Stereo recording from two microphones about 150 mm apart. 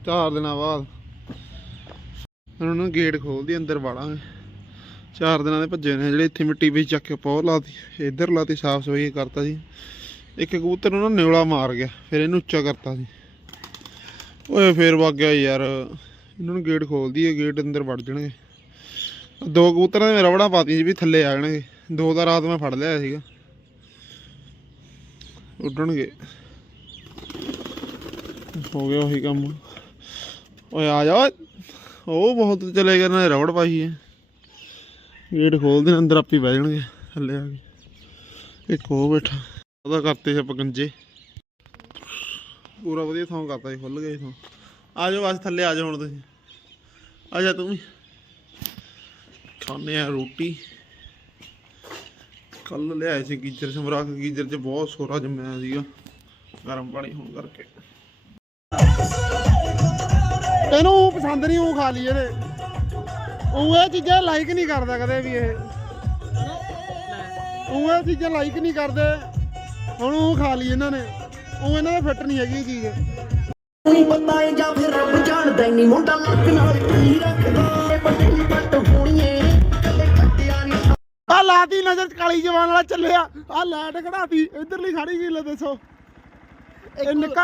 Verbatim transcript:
ਚਾਰ ਦਿਨਾਂ ਬਾਅਦ ਉਹਨਾਂ ਨੂੰ ਗੇਟ ਖੋਲਦੀ ਅੰਦਰ ਵਾੜਾਂਗੇ। ਚਾਰ ਦਿਨਾਂ ਦੇ ਭੱਜੇ ਨੇ ਜਿਹੜੇ ਇੱਥੇ ਮਿੱਟੀ ਵਿੱਚ ਚੱਕ ਕੇ ਪੌਰ ਲਾਤੀ, ਇੱਧਰ ਲਾਤੀ, ਸਾਫ਼ ਸਫਾਈ ਕਰਤਾ ਜੀ। ਇੱਕ ਕਬੂਤਰ ਨੂੰ ਨਾ ਨਿਉਲਾ ਮਾਰ ਗਿਆ, ਫਿਰ ਇਹਨੂੰ ਉੱਚਾ ਕਰਤਾ ਸੀ। ਓਏ ਫਿਰ ਵਗ ਗਿਆ ਯਾਰ। ਇਹਨਾਂ ਨੂੰ ਗੇਟ ਖੋਲਦੀ ਹੈ, ਗੇਟ ਅੰਦਰ ਵੜ ਜਾਣਗੇ। ਦੋ ਕਬੂਤਰਾਂ ਦੇ ਮੇਰਾ ਰਬੜਾਂ ਪਾਤੀਆਂ ਸੀ ਵੀ ਥੱਲੇ ਆ ਜਾਣਗੇ। ਦੋ ਦਾ ਰਾਤ ਮੈਂ ਫੜ ਲਿਆ ਸੀਗਾ, ਉੱਡਣਗੇ। ਹੋ ਗਿਆ ਉਹੀ ਕੰਮ। ਓਏ ਆ ਜਾ, ਉਹ ਬਹੁਤ ਚਲੇ ਗਏ ਨਾ, ਰਬੜ ਪਾਈ ਹੈ। ਗੇਟ ਖੋਲਦੇ ਅੰਦਰ ਆਪੇ ਬਹਿ ਜਾਣਗੇ ਥੱਲੇ ਆ ਕੇ। ਇੱਕ ਉਹ ਬੈਠਾ, ਉਹਦਾ ਕਰਤੇ ਸੀ ਆਪਾਂ ਗੰਜੇ। ਪੂਰਾ ਵਧੀਆ ਥਾਂ ਕਰਤਾ ਸੀ, ਖੁੱਲ੍ਹ ਗਏ ਥਾਂ। ਆ ਜਾਓ ਬਸ ਥੱਲੇ ਆ ਜਾਓ ਹੁਣ ਤੁਸੀਂ। ਆ ਜਾ ਤੂੰ ਵੀ। ਖਾਂਦੇ ਆ ਰੋਟੀ। ਕੱਲ੍ਹ ਲਿਆਏ ਸੀ ਗੀਜਰ ਸਮਰਾਖ, ਗੀਜਰ 'ਚ ਬਹੁਤ ਸੋਰਾ ਜੰਮਿਆ ਸੀਗਾ ਗਰਮ ਪਾਣੀ ਹੋਣ ਕਰਕੇ। ਇਹਨੂੰ ਪਸੰਦ ਨਹੀਂ, ਉਹ ਖਾ ਲਈ ਇਹਨੇ। ਉਹ ਇਹ ਚੀਜ਼ਾਂ ਲਾਈਕ ਨਹੀਂ ਕਰਦਾ ਕਦੇ ਵੀ। ਇਹ ਉਹ ਇਹ ਚੀਜ਼ਾਂ ਲਾਈਕ ਨਹੀਂ ਕਰਦੇ। ਹੁਣ ਉਹ ਖਾ ਲਈ ਇਹਨਾਂ ਨੇ। ਉਹ ਇਹਨਾਂ ਦਾ ਫਿੱਟ ਨਹੀਂ ਹੈਗੀ ਚੀਜ਼। ਨਹੀਂ ਪਤਾ ਜਾਂ ਫਿਰ ਰੱਬ ਜਾਣਦਾ ਨਹੀਂ, ਮੁੰਡਾ ਲੱਕ ਨਾਲ ਕੀ ਰੱਖਦਾ ਪੱਟੀ ਪੱਟ ਹੋਣੀਏ ਕੱਲੇ ਕੱਟਿਆ ਨਹੀਂ। ਆ ਲਾਤੀ ਨਜ਼ਰ ਕਾਲੀ ਜਵਾਨ ਵਾਲਾ ਚੱਲਿਆ। ਆ ਲਾਈਟ ਖੜਾਤੀ, ਇੱਧਰਲੀ ਖੜੀ ਗਈ। ਲੈ ਦੱਸੋ ਇਹ ਨਿੱਕਾ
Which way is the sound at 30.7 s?
5° left (ahead or behind).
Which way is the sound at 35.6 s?
25° left (ahead or behind).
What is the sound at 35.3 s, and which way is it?
Speech, 50° left (ahead or behind).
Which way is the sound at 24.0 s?
15° left (ahead or behind).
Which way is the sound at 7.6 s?
35° left (ahead or behind).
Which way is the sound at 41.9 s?
10° left (ahead or behind).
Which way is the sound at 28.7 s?
25° left (ahead or behind).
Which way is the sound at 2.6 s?
5° left (ahead or behind).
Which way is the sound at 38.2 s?
50° left (ahead or behind).